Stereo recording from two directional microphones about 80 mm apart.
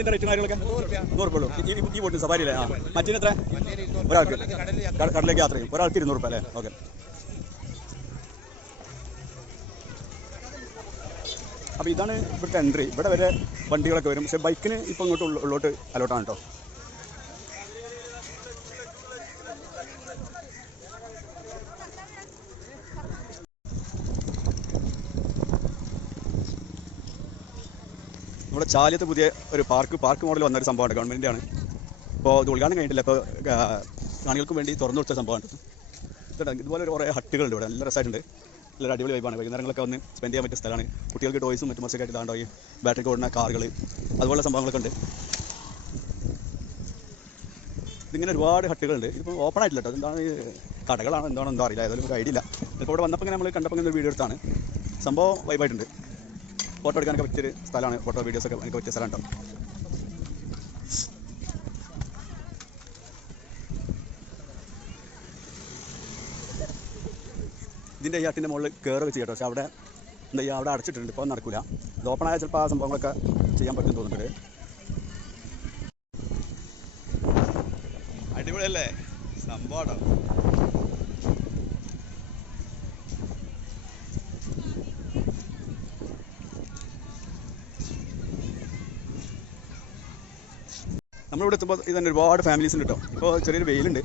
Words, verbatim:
കാര്യങ്ങളൊക്കെ നൂറ് രൂപ ഉള്ളൂ. ഈ ബോട്ടിന് സവാരിയില്ലേ? ആ മറ്റേ എത്ര? ഒരാൾക്ക് കടലിലേക്ക് യാത്ര ചെയ്യും ഒരാൾക്ക് ഇരുന്നൂറ് രൂപ അല്ലേ? ഓക്കെ. അപ്പോൾ ഇതാണ് ഇവിടുത്തെ എൻട്രി. ഇവിടെ വരെ വണ്ടികളൊക്കെ വരും. പക്ഷേ ബൈക്കിന് ഇപ്പോൾ ഇങ്ങോട്ട് ഉള്ളോട്ട് അലോട്ടാണ് കേട്ടോ. നമ്മുടെ ചാലിയത്ത് പുതിയ ഒരു പാർക്ക് പാർക്ക് മോഡൽ വന്നൊരു സംഭവമാണ്. ഗവൺമെൻറ്റിൻ്റെയാണ്. ഇപ്പോൾ ഇത് ഉദ്ഘാടനം കഴിഞ്ഞിട്ടില്ല. ഇപ്പോൾ കാണികൾക്ക് വേണ്ടി തുറന്നു കൊടുത്ത സംഭവമാണ്. ഇതുപോലെ കുറേ ഹട്ടുകളുണ്ട് ഇവിടെ. നല്ല രസമായിട്ടുണ്ട്. നല്ല അടിപൊളി വൈബാണ്. വൈകുന്നേരങ്ങളൊക്കെ വന്ന് സ്പെൻഡ് ചെയ്യാൻ പറ്റിയ സ്ഥലമാണ്. കുട്ടികൾക്ക് ടോയ്സും മറ്റും മറിച്ചൊക്കെ ആയിട്ട് ഇതാണ്ടോ ഈ ബാറ്ററി ഓടുന്ന കാറുകൾ അതുപോലെ സംഭവങ്ങളൊക്കെ ഉണ്ട്. ഇതിങ്ങനെ ഒരുപാട് ഹട്ടുകളുണ്ട്. ഇതിപ്പോൾ ഓപ്പൺ ആയിട്ടില്ല കേട്ടോ. എന്താണ് കടകളാണ് എന്താണോ എന്തോ അറിയില്ല. ഏതായാലും ഒരു ഐഡിയ ഇല്ല. ഇപ്പോൾ ഇവിടെ വന്നപ്പോൾ ഇങ്ങനെ നമ്മൾ കണ്ടപ്പോൾ ഇങ്ങനെ ഒരു വീഡിയോ എടുത്താണ്. സംഭവം വൈബായിട്ടുണ്ട്. ഫോട്ടോ എടുക്കാനൊക്കെ പറ്റിയൊരു സ്ഥലമാണ്. ഫോട്ടോ വീഡിയോസൊക്കെ എനിക്ക് പറ്റിയ സ്ഥലം ഉണ്ടാവും. ഇതിൻ്റെ ഈ ഹട്ടിൻ്റെ മുകളിൽ കയറുക ചെയ്യട്ടോ. പക്ഷേ അവിടെ എന്താ ചെയ്യുക, അവിടെ അടച്ചിട്ടുണ്ട്. ഇപ്പോൾ നടക്കില്ല. ഇത് ഓപ്പണായ ചിലപ്പോൾ ആ സംഭവങ്ങളൊക്കെ ചെയ്യാൻ പറ്റും തോന്നുന്നുണ്ട്. അടിപൊളിയല്ലേ സംഭവം. നമ്മളിവിടെ എത്തുമ്പോൾ ഇതന്നെ ഒരുപാട് ഫാമിലീസ് ഉണ്ട് കേട്ടോ. ഇപ്പോൾ ചെറിയൊരു വെയിലുണ്ട്.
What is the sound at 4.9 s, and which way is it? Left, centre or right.
Speech, right.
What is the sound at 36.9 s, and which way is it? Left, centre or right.
Speech, left.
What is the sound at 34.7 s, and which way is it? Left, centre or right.
A man's voice, left.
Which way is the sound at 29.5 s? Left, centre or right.
Left.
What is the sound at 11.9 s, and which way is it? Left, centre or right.
Speech, right.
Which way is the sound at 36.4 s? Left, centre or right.
Left.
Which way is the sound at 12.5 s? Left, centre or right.
Right.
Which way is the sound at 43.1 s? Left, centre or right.
Left.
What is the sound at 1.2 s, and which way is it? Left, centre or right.
Speech, right.